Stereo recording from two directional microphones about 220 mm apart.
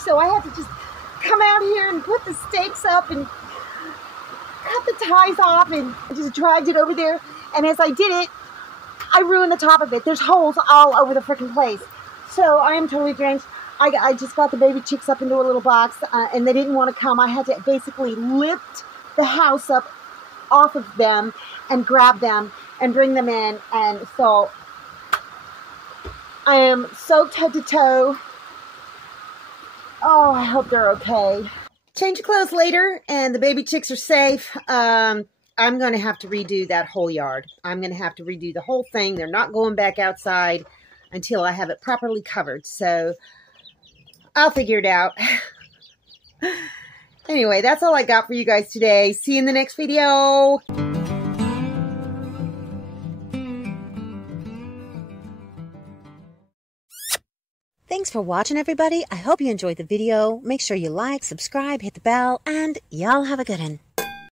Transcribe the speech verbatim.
So I had to just come out here and put the stakes up and cut the ties off and just dragged it over there. And as I did it, I ruined the top of it. There's holes all over the freaking place. So I am totally drenched. I, I just got the baby chicks up into a little box uh, and they didn't want to come. I had to basically lift the house up off of them and grab them and bring them in. And so I am soaked head to toe. Oh, I hope they're okay. Change of clothes later and the baby chicks are safe. Um, I'm going to have to redo that whole yard. I'm going to have to redo the whole thing. They're not going back outside until I have it properly covered. So I'll figure it out. Anyway, that's all I got for you guys today. See you in the next video. Thanks for watching, everybody. I hope you enjoyed the video. Make sure you like, subscribe, hit the bell, and y'all have a good one.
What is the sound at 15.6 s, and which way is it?
A child's voice, 25° left (ahead or behind).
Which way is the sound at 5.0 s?
35° left (ahead or behind).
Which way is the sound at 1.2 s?
30° left (ahead or behind).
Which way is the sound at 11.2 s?
25° left (ahead or behind).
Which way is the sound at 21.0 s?
25° left (ahead or behind).